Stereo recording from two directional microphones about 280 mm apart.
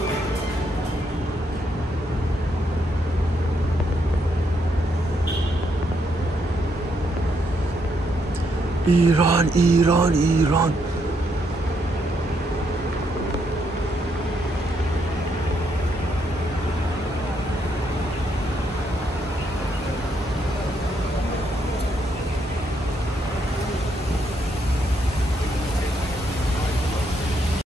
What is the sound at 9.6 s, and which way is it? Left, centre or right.
Music, centre.